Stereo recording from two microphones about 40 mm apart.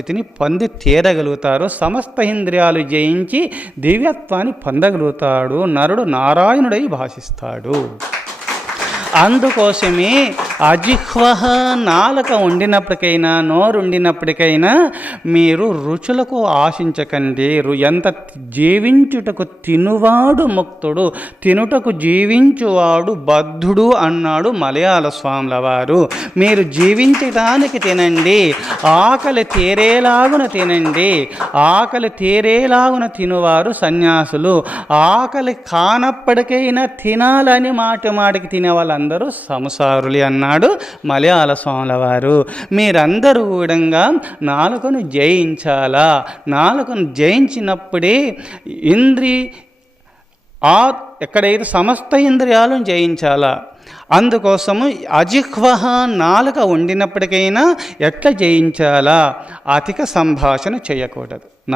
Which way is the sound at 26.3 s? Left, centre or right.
Right.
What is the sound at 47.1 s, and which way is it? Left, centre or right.
A man's voice, centre.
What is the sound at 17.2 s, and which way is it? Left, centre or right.
A man's voice, right.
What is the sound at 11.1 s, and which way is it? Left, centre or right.
A man's voice, centre.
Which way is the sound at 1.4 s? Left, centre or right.
Right.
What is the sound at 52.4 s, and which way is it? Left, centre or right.
Speech, centre.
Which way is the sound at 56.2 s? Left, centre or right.
Centre.